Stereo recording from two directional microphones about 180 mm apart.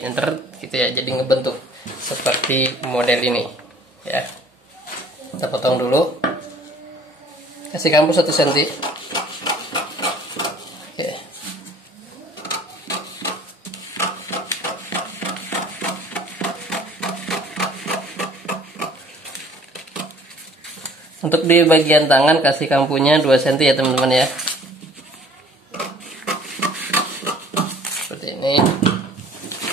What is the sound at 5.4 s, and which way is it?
Speech, 15° left (ahead or behind).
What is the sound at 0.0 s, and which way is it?
Speech, 5° right (ahead or behind).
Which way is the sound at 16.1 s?
5° left (ahead or behind).